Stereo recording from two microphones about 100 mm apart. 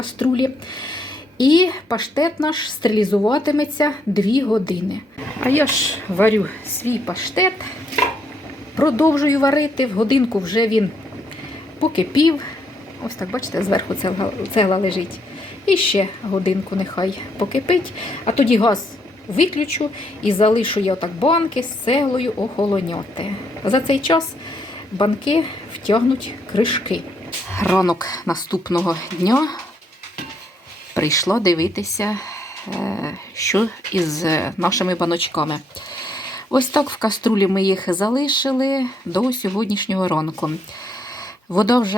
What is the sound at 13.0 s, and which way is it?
A woman's voice, 30° left (ahead or behind).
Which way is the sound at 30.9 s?
30° left (ahead or behind).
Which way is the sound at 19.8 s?
55° left (ahead or behind).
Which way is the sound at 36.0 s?
45° left (ahead or behind).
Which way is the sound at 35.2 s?
65° left (ahead or behind).